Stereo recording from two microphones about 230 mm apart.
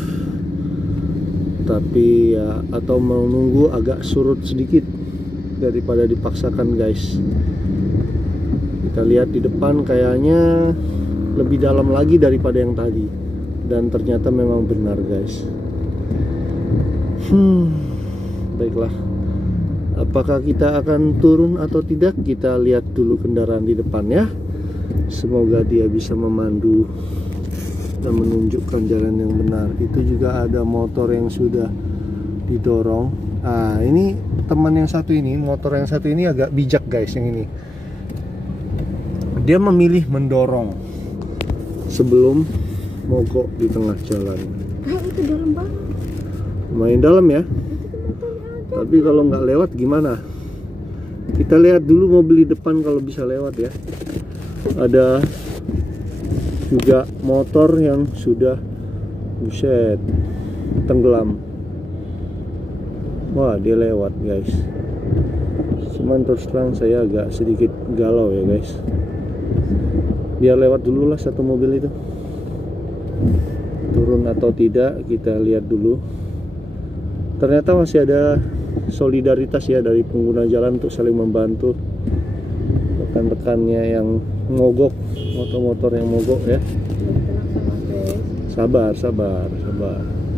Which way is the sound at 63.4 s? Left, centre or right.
Centre.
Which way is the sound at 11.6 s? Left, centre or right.
Centre.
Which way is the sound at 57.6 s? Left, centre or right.
Centre.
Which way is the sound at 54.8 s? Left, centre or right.
Centre.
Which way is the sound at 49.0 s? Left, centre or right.
Centre.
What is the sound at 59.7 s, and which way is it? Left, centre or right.
Speech, centre.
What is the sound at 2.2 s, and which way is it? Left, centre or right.
Speech, centre.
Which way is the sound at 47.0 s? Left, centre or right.
Centre.